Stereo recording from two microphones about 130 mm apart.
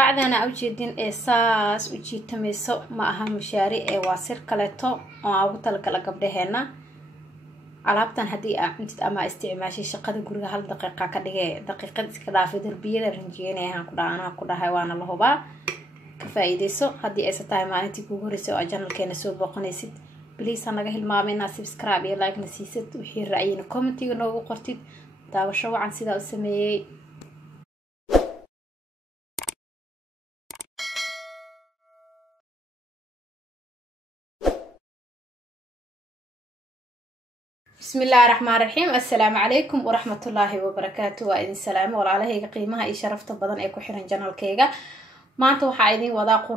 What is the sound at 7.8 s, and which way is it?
A woman's voice, 15° left (ahead or behind).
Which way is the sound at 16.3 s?
15° left (ahead or behind).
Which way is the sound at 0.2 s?
10° left (ahead or behind).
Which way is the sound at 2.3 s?
5° left (ahead or behind).